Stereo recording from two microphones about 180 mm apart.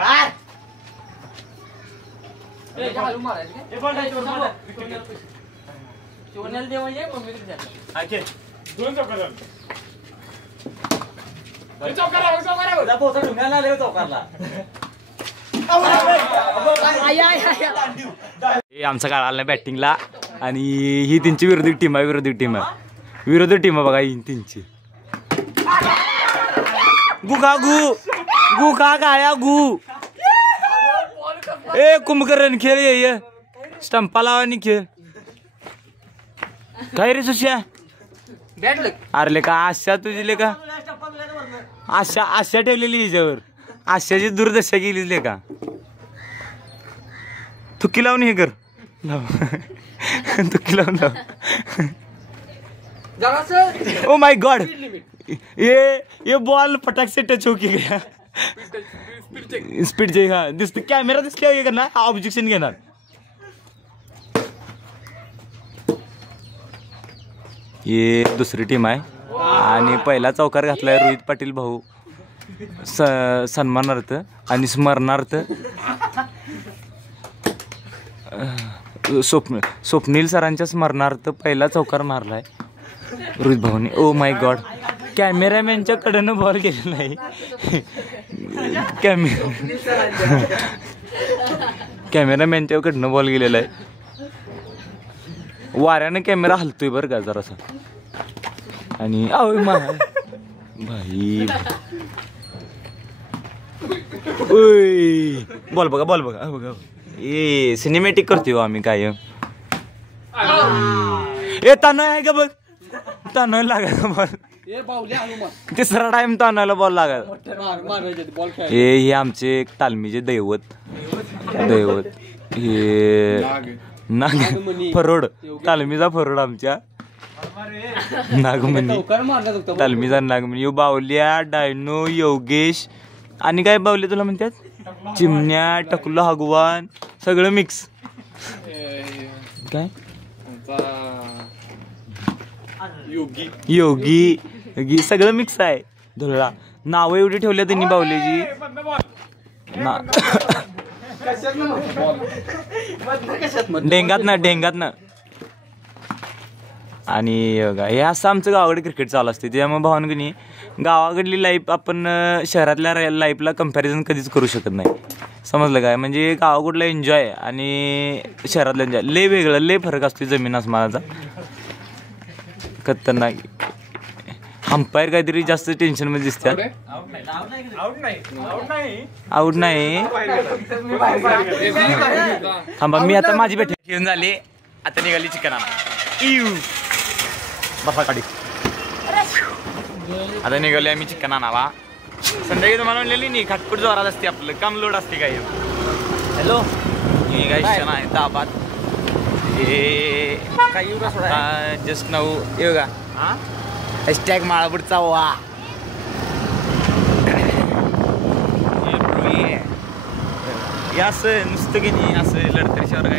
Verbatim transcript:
আর ए झालू मारायचं हे पण नाही चोर मार चोरण्याला दे म्हणजे मम्मीकडे जाणार अच्छा दोन चौकार हे चौकार आहे चौकार आहे जा पोहोच ढुंगाला आले चौकारला आय आय हे आमचा काळ आला बॅटिंगला आणि ही तीनची विरोधी टीम आहे विरोधी टीम आहे विरोधी टीम आहे बघा ही तीनची गुगा गु गुगा गाया गु ए कुंभकर्ण खेळ ये स्टंपाला आणि खेळ काय रे सुशिया अरे ले का आशा तुझी ले का आशा आशा ठेवलेली हिच्यावर आशाची दुर्दशा गेली ले का थुकी लावून हे कर लाव थुकी लावून लाव ओ माय गॉड ये ये बॉल फटाक से टच हो गया स्पीड जे हाँ दिसते कॅमेरा दिसल्यावर हे करणार हा ऑब्जेक्शन घेणार ये दुसरी टीम आहे आणि पहिला चौकार घातलाय रोहित पाटील भाऊ स सन्मानार्थ आणि स्मरणार्थ स्वप्न स्वप्नील सरांच्या स्मरणार्थ पहिला चौकार मारलाय रोहित भाऊने ओ माय गॉड कॅमेरामॅनच्या कडनं बॉल गेलेला नाही कॅमेरा कॅमेरामॅनच्या कडनं बॉल गेलेला आहे वाऱ्यानं कॅमेरा हलतोय बरं का जरासा आणि मा भाई ओय बॉल बघा बॉल बघा बघा ए सिनेमॅटिक करतोय आम्ही काय ए ताना आहे का बघ ताना लागा बॉल तिसरा टाइम तानाला बॉल लागायला हे हे आमचे तालमीचे दैवत दैवत हे नाग फरोड तालमीचा फरोड आमच्या नागमणी तालमीचा नागमणी यो बावल्या डायनो योगेश आणि काय बावले तुला म्हणतात चिमण्या टकलो हगवान सगळं मिक्स काय योगी योगी योगी सगळं मिक्स आहे धुळा नाव एवढी ठेवल्या त्यांनी बावल्याची डेंगात ना डेंगात ना आणि हे असं आमचं गावाकडे क्रिकेट चालू असते त्यामुळे भावांनी गावाकडली लाईफ आपण शहरातल्या लाईफला कम्पॅरिझन कधीच करू शकत नाही समजलं काय म्हणजे गावाकडला एन्जॉय आणि शहरातला एन्जॉय लय वेगळं लय फरक असतो जमीन आसमानाचा खतरनाक अंपायर काहीतरी जास्त टेन्शन मध्ये दिसतात आउट नाही थांबा मी आता माझी बॅटिंग घेऊन झाली आता निघाली चिकन आणा बफा काढी आता निघाली आम्ही चिकन आणावा संध्याकाळी तुम्हाला म्हणलेली नाही खाटपूट जोरात असते आपलं काम लोड असते काय हॅलो हे काय क्षण आहे दाबात हे काही जस्ट नाऊ येऊ का हॅशटॅग माळापूरचा वा हे असं नुसतं की नाही असं लढतरीच्यावर काय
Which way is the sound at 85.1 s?
25° left (ahead or behind).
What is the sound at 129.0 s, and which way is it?
Speech, 40° right (ahead or behind).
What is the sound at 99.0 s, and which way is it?
Speech, 5° left (ahead or behind).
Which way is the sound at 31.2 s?
15° right (ahead or behind).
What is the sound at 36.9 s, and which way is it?
Speech, 5° right (ahead or behind).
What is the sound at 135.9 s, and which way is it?
Speech, centre (ahead or behind).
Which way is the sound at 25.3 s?
25° right (ahead or behind).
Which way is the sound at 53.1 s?
20° right (ahead or behind).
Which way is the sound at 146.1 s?
25° left (ahead or behind).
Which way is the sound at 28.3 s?
10° left (ahead or behind).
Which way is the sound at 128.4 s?
5° left (ahead or behind).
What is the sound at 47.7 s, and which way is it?
A man's voice, centre (ahead or behind).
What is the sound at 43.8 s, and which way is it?
A man's voice, centre (ahead or behind).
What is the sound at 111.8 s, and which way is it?
Speech, 20° left (ahead or behind).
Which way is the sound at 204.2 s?
5° right (ahead or behind).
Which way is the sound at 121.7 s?
Centre (ahead or behind).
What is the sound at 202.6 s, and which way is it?
Speech, 10° right (ahead or behind).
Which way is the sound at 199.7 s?
Centre (ahead or behind).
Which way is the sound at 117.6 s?
35° right (ahead or behind).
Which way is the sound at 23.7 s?
5° left (ahead or behind).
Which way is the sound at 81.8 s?
25° left (ahead or behind).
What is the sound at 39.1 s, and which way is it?
A man's voice, 5° right (ahead or behind).